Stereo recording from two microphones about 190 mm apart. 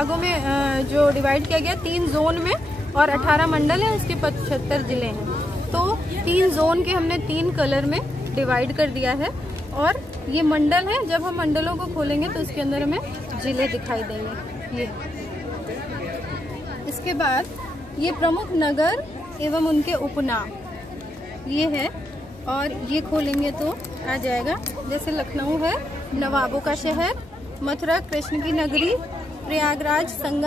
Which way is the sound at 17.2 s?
15° left (ahead or behind).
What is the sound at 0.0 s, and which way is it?
Speech, 5° right (ahead or behind).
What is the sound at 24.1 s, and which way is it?
Speech, 5° left (ahead or behind).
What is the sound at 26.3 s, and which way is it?
Speech, centre (ahead or behind).